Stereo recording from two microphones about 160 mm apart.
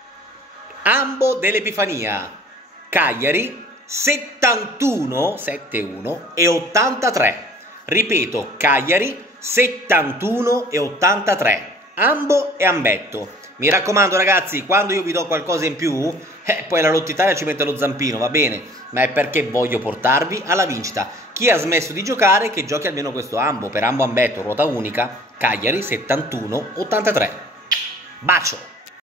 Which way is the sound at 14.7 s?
15° right (ahead or behind).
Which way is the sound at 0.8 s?
10° right (ahead or behind).